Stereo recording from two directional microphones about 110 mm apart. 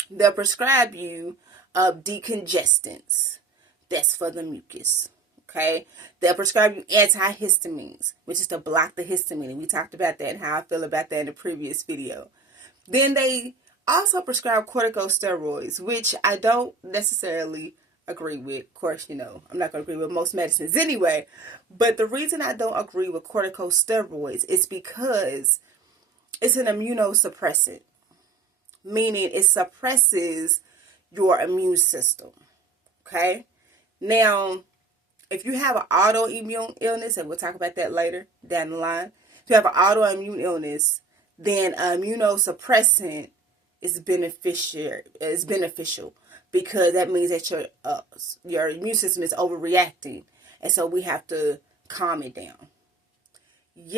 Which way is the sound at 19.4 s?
40° right (ahead or behind).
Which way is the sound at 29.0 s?
20° right (ahead or behind).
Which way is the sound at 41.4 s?
35° right (ahead or behind).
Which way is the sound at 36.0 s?
30° right (ahead or behind).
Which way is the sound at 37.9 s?
25° right (ahead or behind).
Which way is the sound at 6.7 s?
35° right (ahead or behind).